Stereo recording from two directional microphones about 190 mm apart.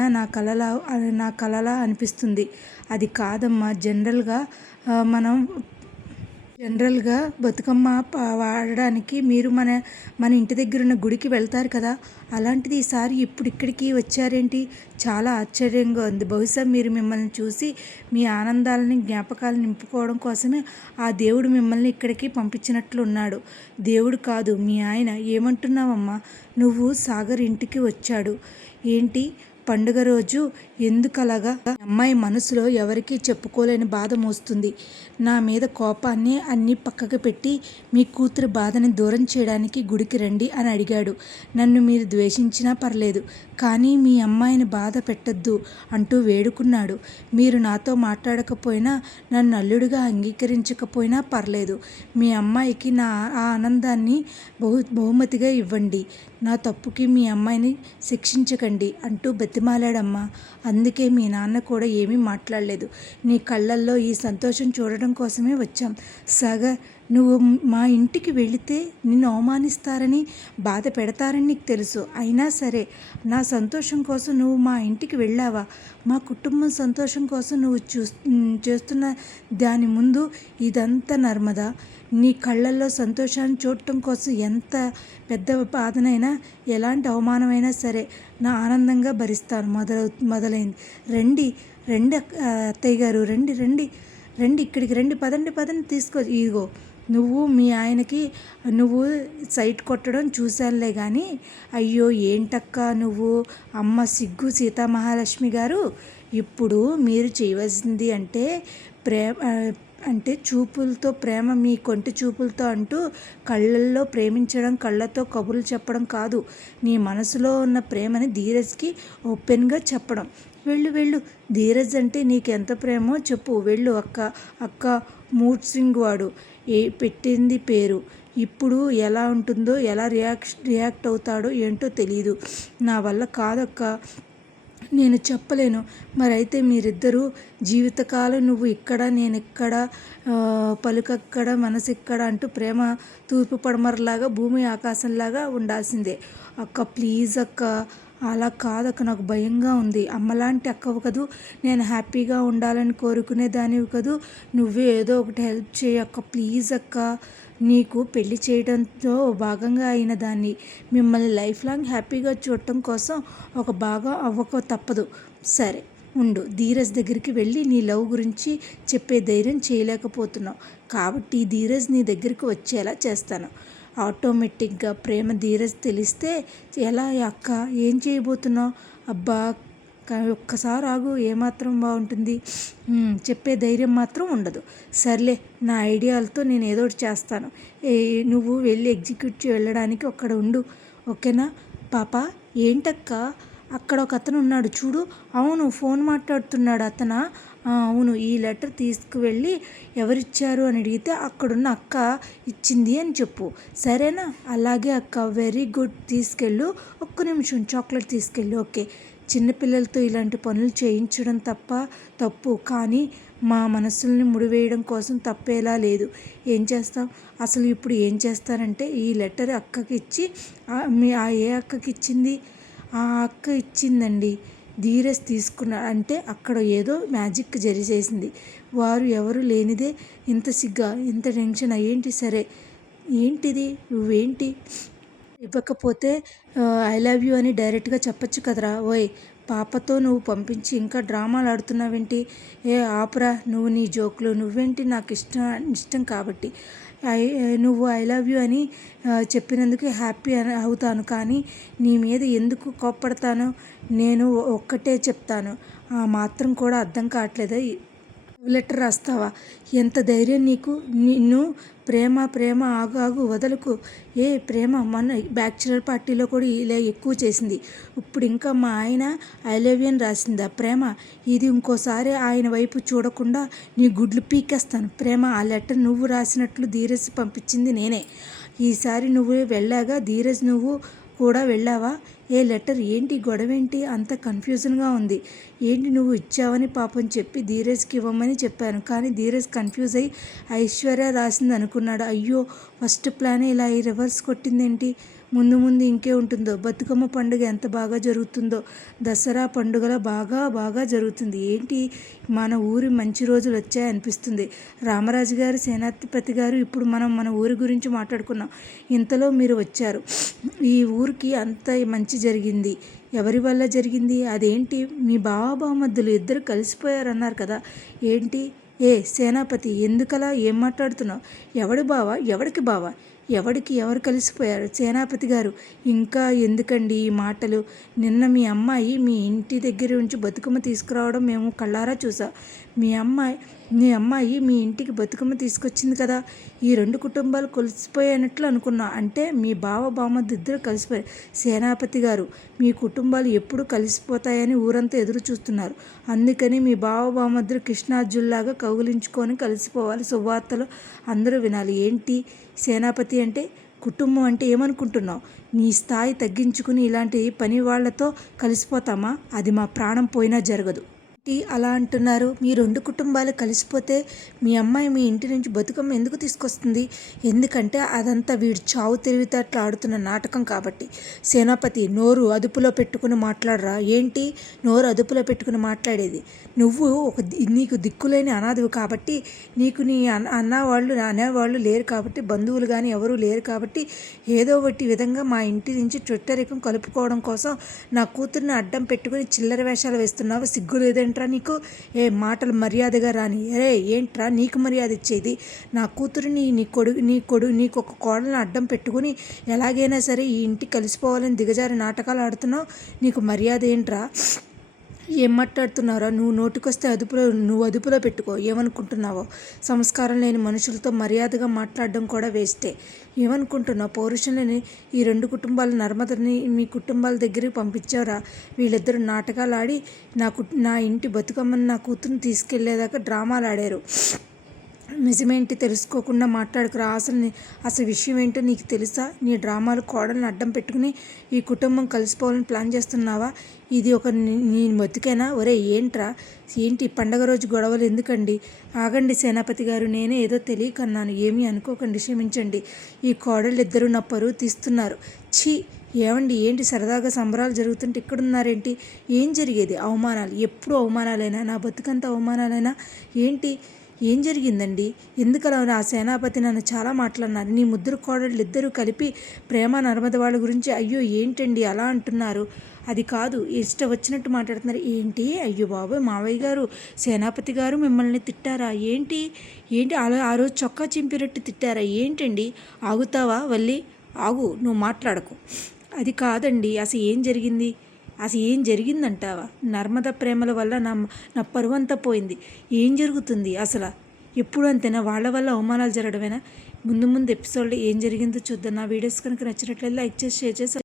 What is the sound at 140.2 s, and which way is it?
A woman's voice, 15° left (ahead or behind).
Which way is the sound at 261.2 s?
5° left (ahead or behind).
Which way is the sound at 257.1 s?
15° left (ahead or behind).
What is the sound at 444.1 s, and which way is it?
Speech, 15° left (ahead or behind).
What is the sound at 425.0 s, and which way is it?
A woman's voice, 15° left (ahead or behind).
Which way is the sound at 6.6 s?
15° left (ahead or behind).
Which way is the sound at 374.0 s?
20° left (ahead or behind).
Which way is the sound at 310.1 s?
5° left (ahead or behind).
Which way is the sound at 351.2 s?
10° left (ahead or behind).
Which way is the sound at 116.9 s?
15° left (ahead or behind).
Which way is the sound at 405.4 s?
20° left (ahead or behind).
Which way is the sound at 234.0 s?
15° left (ahead or behind).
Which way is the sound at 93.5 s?
15° left (ahead or behind).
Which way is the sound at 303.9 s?
10° left (ahead or behind).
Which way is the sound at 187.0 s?
10° left (ahead or behind).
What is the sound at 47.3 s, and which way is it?
A woman's voice, 15° left (ahead or behind).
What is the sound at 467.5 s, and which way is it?
A woman's voice, centre (ahead or behind).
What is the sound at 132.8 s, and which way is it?
Speech, 15° left (ahead or behind).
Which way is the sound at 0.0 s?
15° left (ahead or behind).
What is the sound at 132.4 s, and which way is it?
Speech, centre (ahead or behind).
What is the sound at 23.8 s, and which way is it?
A woman's voice, 5° left (ahead or behind).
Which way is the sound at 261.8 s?
20° left (ahead or behind).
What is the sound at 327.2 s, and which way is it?
Speech, 15° left (ahead or behind).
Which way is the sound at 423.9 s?
5° left (ahead or behind).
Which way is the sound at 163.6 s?
15° left (ahead or behind).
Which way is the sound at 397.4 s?
15° left (ahead or behind).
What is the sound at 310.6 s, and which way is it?
A woman's voice, 15° left (ahead or behind).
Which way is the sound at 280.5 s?
15° left (ahead or behind).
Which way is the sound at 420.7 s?
15° left (ahead or behind).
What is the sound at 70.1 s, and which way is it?
A woman's voice, 15° left (ahead or behind).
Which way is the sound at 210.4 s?
10° left (ahead or behind).